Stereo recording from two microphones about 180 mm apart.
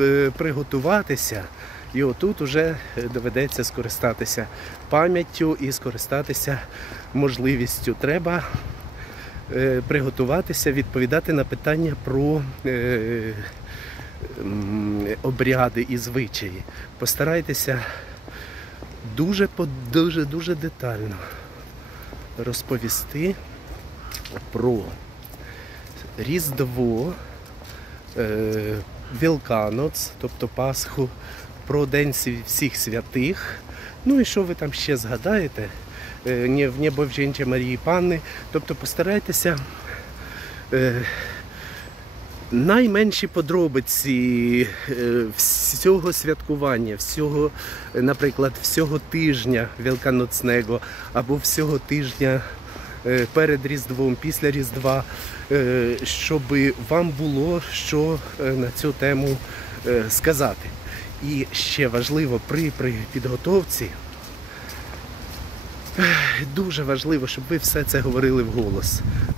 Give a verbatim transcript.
приготуватися, і отут вже доведеться скористатися пам'яттю і скористатися можливістю. Треба приготуватися, відповідати на питання про обряди і звичаї. Постарайтеся дуже, дуже, дуже детально розповісти про Різдво, Великдень, тобто Пасху, про День всіх святих. Ну і що ви там ще згадаєте? В небо вжінче Марії Панни. Тобто постарайтеся найменші подробиці всього святкування, всього, наприклад, всього тижня великоднього або всього тижня перед Різдвом, після Різдва, щоб вам було що на цю тему сказати. І ще важливо при, при підготовці, дуже важливо, щоб ви все це говорили вголос.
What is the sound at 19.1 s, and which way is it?
Speech, centre (ahead or behind).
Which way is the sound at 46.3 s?
5° right (ahead or behind).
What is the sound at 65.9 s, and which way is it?
Speech, centre (ahead or behind).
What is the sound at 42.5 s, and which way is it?
Speech, 5° right (ahead or behind).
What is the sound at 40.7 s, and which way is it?
Speech, centre (ahead or behind).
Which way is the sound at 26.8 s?
20° right (ahead or behind).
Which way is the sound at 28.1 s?
5° right (ahead or behind).